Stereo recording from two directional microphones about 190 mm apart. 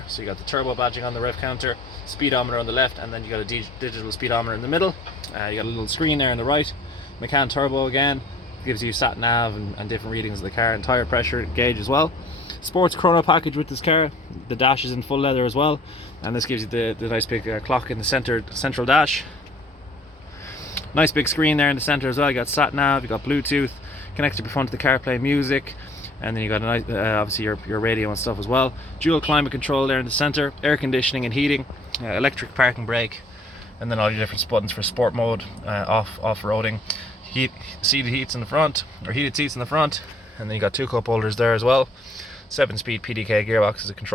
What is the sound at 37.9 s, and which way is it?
Speech, 5° right (ahead or behind).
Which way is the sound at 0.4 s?
20° left (ahead or behind).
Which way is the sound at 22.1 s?
10° left (ahead or behind).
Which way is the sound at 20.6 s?
15° left (ahead or behind).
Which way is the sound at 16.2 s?
20° left (ahead or behind).